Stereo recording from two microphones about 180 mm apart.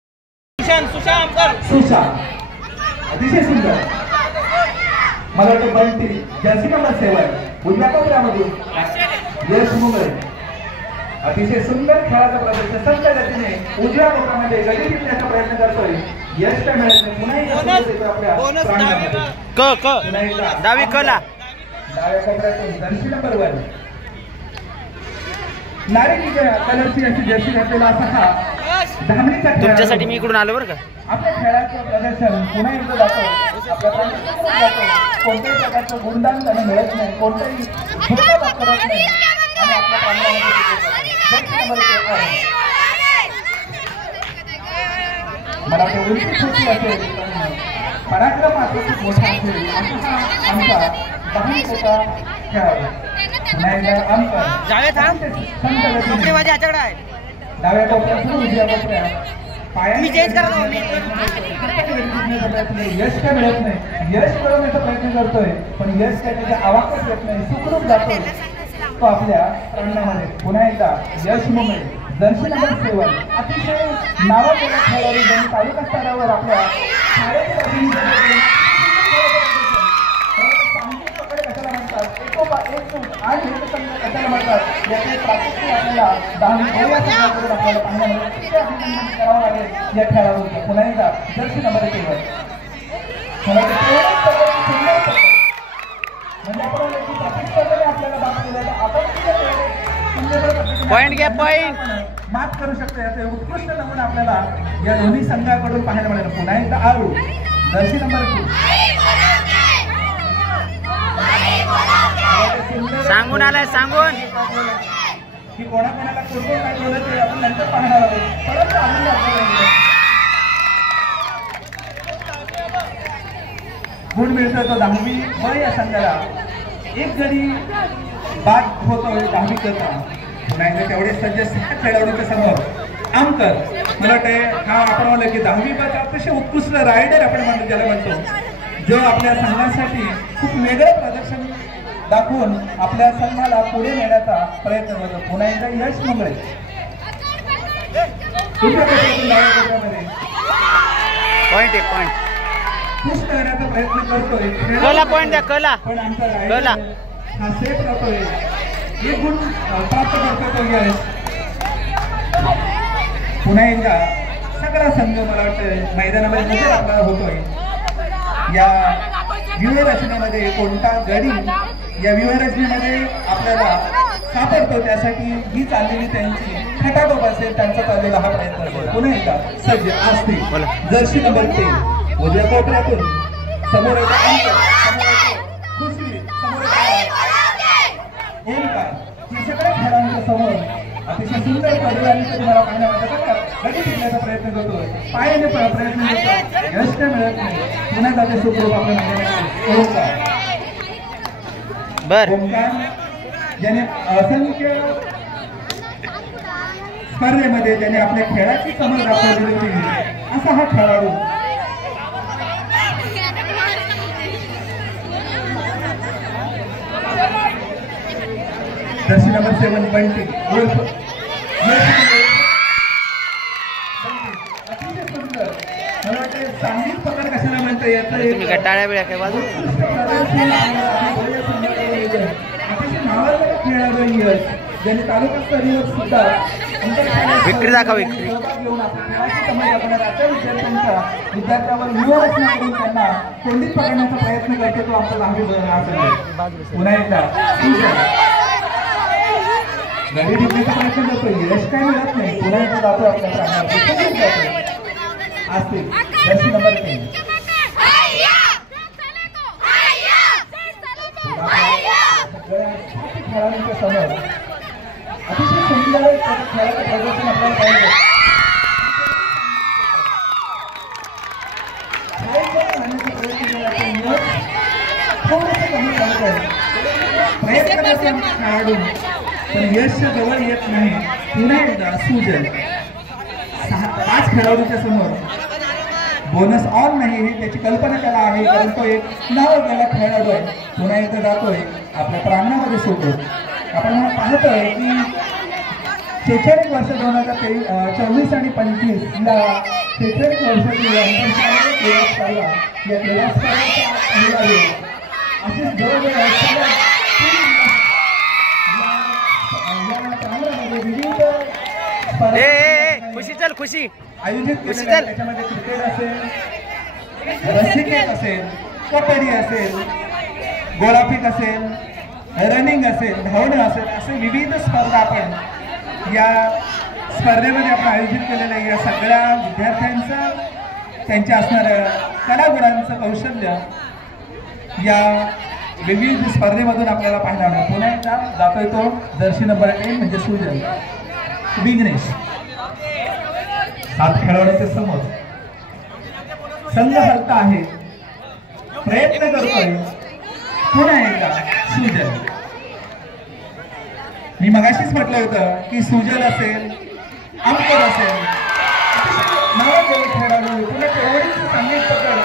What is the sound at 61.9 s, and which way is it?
A woman's voice, 30° left (ahead or behind).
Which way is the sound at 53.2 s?
50° left (ahead or behind).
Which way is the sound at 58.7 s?
65° left (ahead or behind).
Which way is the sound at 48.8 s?
55° left (ahead or behind).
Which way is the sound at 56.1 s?
90° left.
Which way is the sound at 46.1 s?
75° left (ahead or behind).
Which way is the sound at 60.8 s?
45° left (ahead or behind).